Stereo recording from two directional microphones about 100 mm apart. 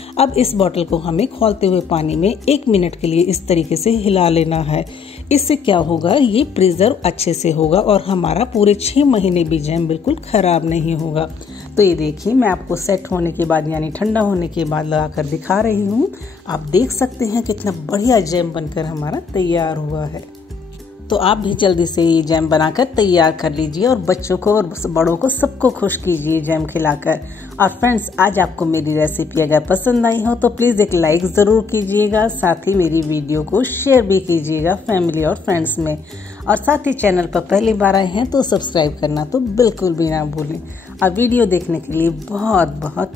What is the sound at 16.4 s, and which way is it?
A woman's voice, 40° left (ahead or behind).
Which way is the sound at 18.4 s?
50° left (ahead or behind).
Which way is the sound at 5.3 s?
65° left (ahead or behind).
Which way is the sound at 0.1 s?
90° left.